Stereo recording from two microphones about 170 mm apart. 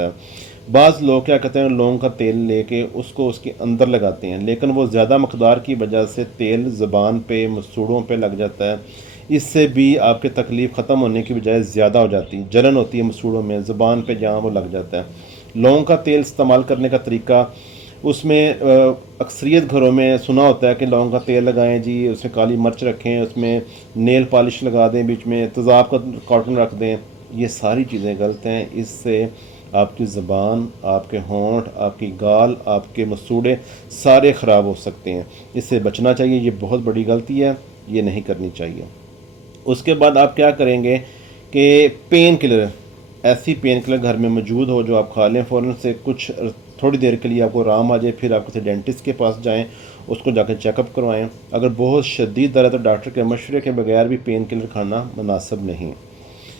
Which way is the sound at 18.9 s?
50° right (ahead or behind).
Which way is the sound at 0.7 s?
50° right (ahead or behind).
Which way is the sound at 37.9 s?
50° right (ahead or behind).